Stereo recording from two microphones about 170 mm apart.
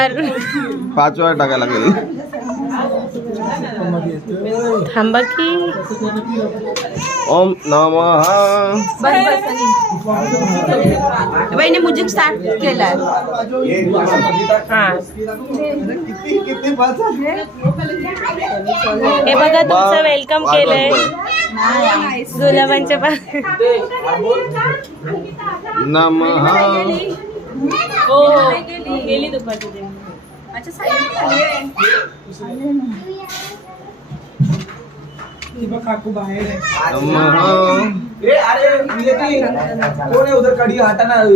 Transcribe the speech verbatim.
पाच वेळा टाकायला लागेल. थांबा की. ओम नमः. बहिणी म्युझिक स्टार्ट केलाय. हा हे बघा तुमचं वेलकम केलंय गुलाबांच्या पान. नमः. हो गेली दुपारची. अच्छा काकू बाहेर आहे.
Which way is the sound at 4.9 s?
Centre (ahead or behind).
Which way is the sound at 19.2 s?
5° left (ahead or behind).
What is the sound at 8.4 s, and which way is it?
A woman's voice, centre (ahead or behind).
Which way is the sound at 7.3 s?
30° left (ahead or behind).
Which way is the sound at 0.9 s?
25° left (ahead or behind).